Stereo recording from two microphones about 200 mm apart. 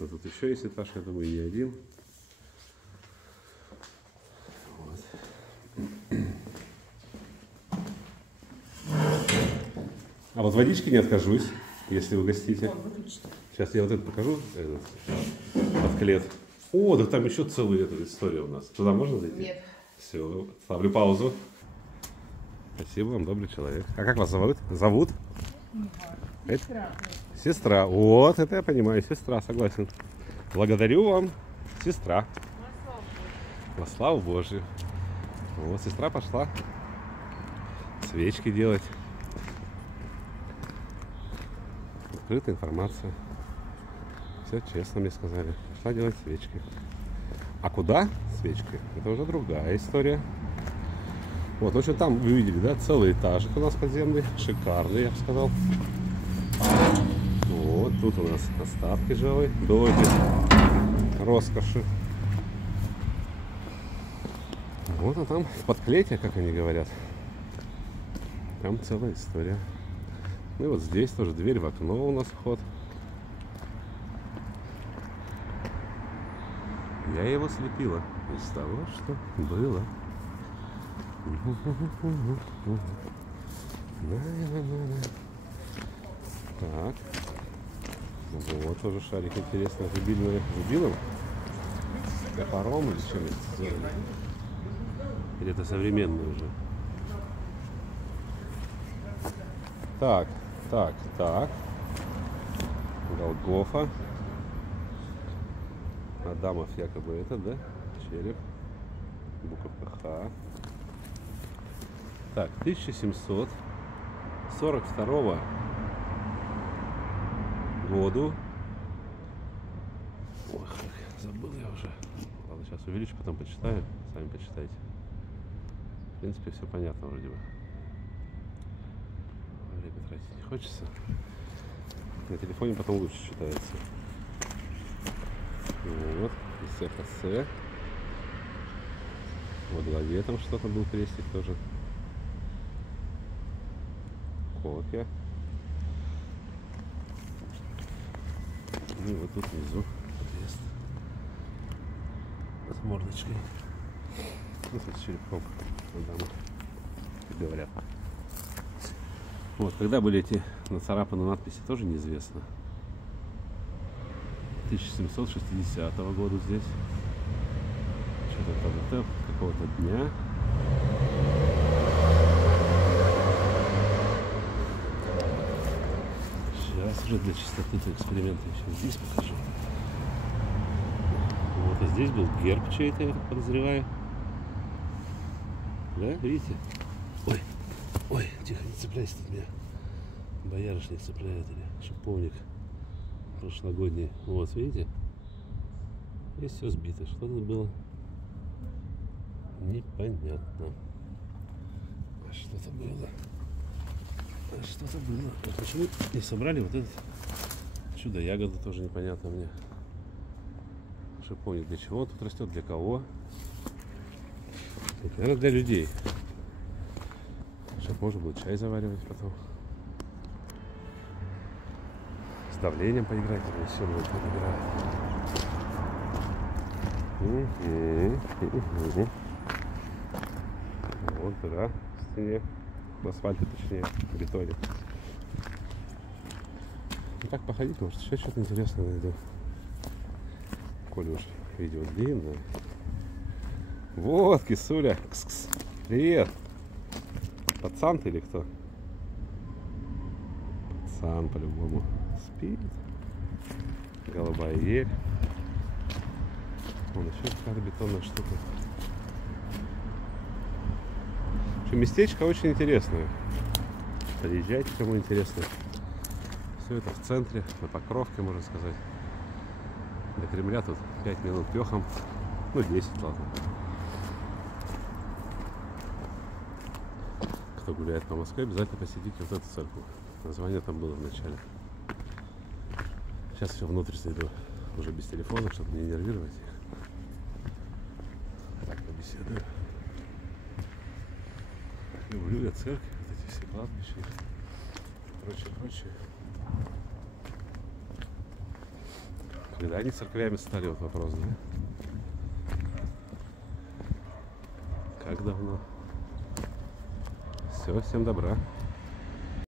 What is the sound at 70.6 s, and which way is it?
Speech, 15° right (ahead or behind).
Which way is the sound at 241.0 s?
15° right (ahead or behind).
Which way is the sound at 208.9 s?
20° right (ahead or behind).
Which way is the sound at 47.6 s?
15° right (ahead or behind).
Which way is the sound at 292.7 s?
10° right (ahead or behind).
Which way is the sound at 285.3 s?
5° left (ahead or behind).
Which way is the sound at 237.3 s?
25° right (ahead or behind).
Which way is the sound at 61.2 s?
20° right (ahead or behind).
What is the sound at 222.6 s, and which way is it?
Speech, 15° left (ahead or behind).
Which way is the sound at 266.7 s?
15° right (ahead or behind).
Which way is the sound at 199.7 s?
40° right (ahead or behind).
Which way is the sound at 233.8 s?
5° left (ahead or behind).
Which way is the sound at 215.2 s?
40° right (ahead or behind).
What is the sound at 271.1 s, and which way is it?
Speech, 15° right (ahead or behind).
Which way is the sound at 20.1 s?
5° right (ahead or behind).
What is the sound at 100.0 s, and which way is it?
Speech, 15° right (ahead or behind).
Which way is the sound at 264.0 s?
10° right (ahead or behind).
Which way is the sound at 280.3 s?
15° right (ahead or behind).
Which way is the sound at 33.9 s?
Centre (ahead or behind).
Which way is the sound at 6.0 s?
20° right (ahead or behind).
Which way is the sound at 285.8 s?
20° right (ahead or behind).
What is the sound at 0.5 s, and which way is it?
Speech, 15° right (ahead or behind).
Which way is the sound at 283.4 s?
15° right (ahead or behind).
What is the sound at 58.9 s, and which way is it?
Speech, 10° right (ahead or behind).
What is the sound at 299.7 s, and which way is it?
Speech, 15° right (ahead or behind).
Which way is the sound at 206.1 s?
50° right (ahead or behind).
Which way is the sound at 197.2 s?
35° right (ahead or behind).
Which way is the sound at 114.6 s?
5° right (ahead or behind).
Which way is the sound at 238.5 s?
20° right (ahead or behind).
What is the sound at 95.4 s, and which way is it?
Speech, 10° right (ahead or behind).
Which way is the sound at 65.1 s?
15° right (ahead or behind).